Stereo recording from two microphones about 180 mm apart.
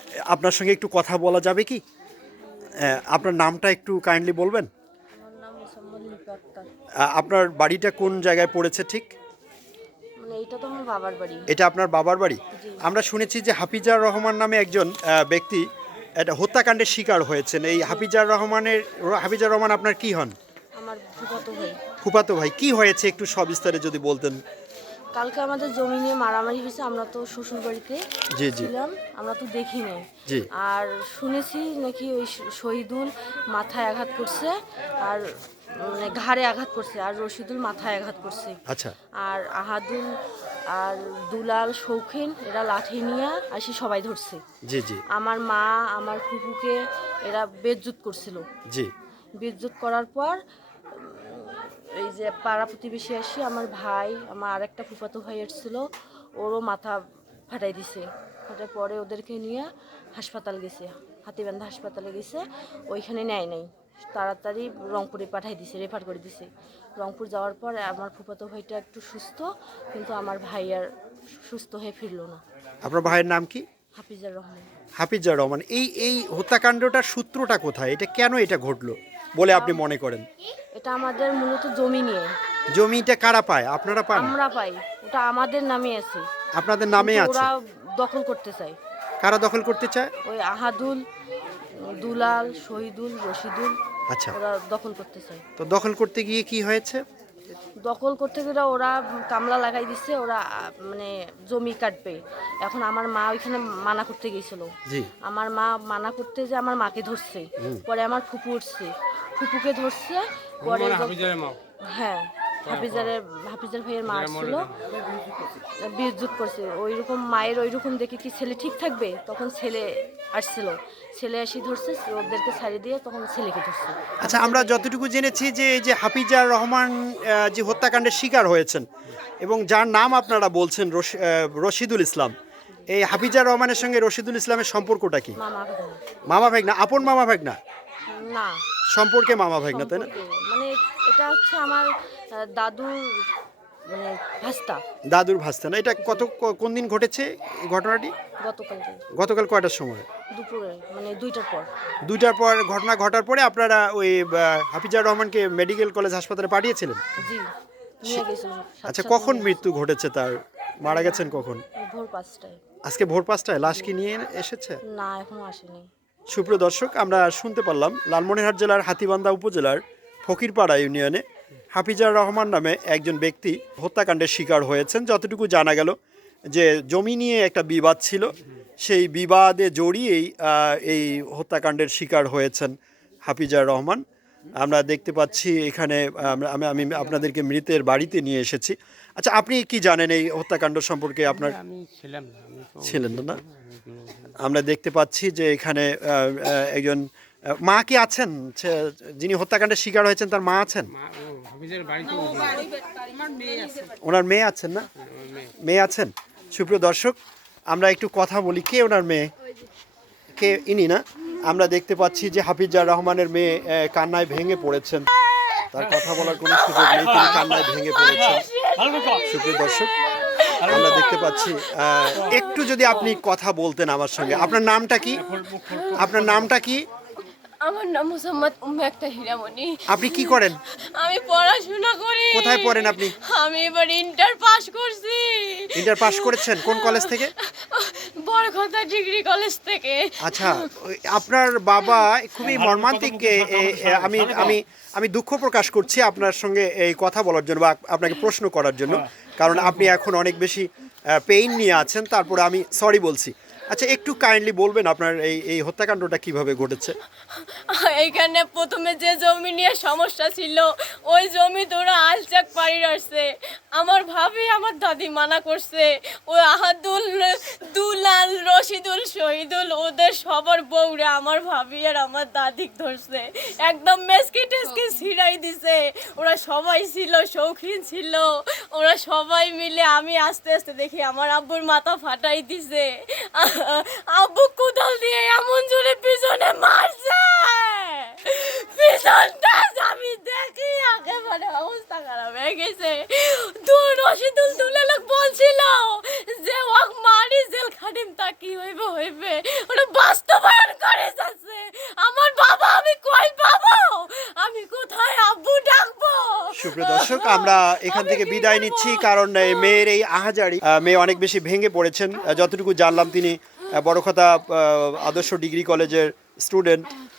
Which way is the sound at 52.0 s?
5° right (ahead or behind).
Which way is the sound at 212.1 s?
Centre (ahead or behind).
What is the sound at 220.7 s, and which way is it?
Speech, centre (ahead or behind).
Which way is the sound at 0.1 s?
10° left (ahead or behind).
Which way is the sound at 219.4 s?
5° right (ahead or behind).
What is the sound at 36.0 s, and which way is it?
Speech, centre (ahead or behind).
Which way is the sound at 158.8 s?
Centre (ahead or behind).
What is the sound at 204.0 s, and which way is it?
Speech, 10° left (ahead or behind).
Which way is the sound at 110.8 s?
35° left (ahead or behind).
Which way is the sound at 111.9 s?
5° left (ahead or behind).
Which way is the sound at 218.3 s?
10° left (ahead or behind).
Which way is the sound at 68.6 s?
Centre (ahead or behind).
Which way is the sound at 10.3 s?
Centre (ahead or behind).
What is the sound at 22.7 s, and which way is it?
Speech, centre (ahead or behind).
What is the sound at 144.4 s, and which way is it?
Speech, 5° left (ahead or behind).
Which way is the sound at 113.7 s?
Centre (ahead or behind).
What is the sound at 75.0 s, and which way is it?
Speech, 5° left (ahead or behind).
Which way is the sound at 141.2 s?
Centre (ahead or behind).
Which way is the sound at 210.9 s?
20° right (ahead or behind).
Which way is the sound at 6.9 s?
10° left (ahead or behind).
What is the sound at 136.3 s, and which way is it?
Speech, centre (ahead or behind).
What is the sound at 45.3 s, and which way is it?
A woman's voice, centre (ahead or behind).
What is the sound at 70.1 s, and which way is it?
Speech, centre (ahead or behind).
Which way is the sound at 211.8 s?
20° right (ahead or behind).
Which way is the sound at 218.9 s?
Centre (ahead or behind).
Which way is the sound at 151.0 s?
Centre (ahead or behind).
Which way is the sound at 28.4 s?
5° left (ahead or behind).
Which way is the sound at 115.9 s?
5° left (ahead or behind).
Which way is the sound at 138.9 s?
Centre (ahead or behind).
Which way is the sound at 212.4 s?
15° right (ahead or behind).